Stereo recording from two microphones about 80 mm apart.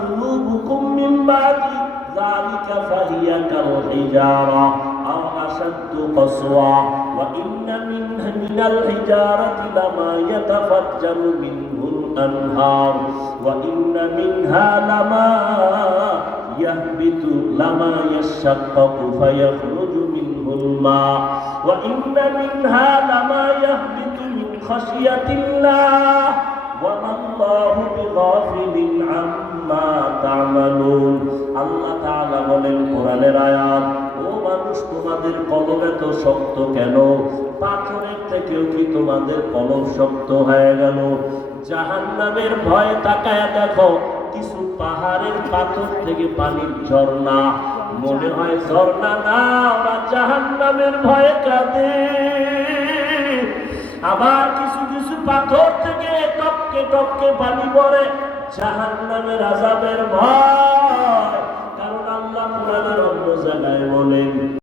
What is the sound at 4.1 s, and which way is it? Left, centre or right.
Music, right.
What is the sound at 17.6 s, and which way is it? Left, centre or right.
Music, right.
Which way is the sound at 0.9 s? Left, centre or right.
Right.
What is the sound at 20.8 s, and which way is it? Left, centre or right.
Music, right.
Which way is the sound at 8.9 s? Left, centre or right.
Right.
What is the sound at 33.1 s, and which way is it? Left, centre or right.
Mantra, right.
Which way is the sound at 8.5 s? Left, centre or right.
Right.